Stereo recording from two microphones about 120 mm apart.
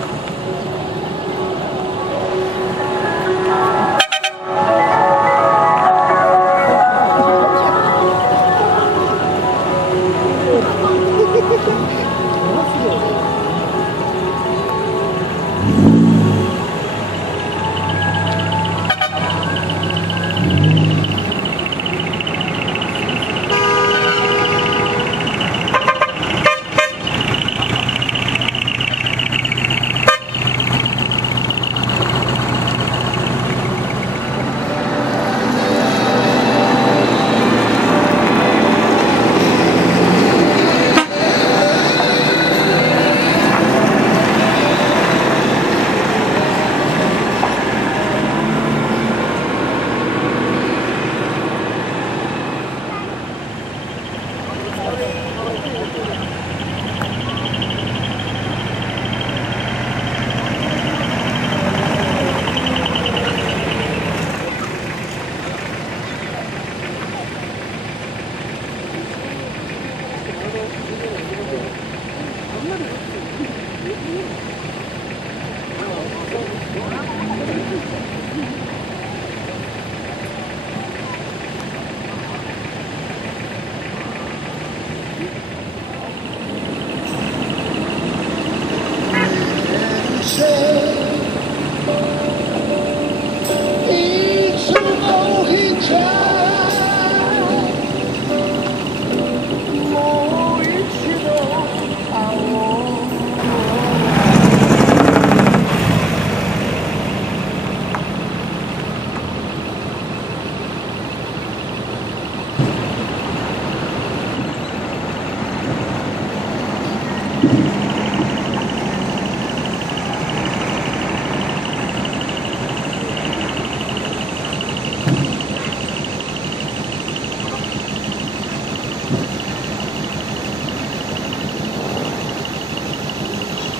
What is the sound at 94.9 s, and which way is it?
Vehicle, 50° right (ahead or behind).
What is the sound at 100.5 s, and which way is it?
Vehicle, 35° right (ahead or behind).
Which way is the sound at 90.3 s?
30° right (ahead or behind).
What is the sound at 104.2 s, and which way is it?
Vehicle, 5° left (ahead or behind).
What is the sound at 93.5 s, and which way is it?
Music, 50° right (ahead or behind).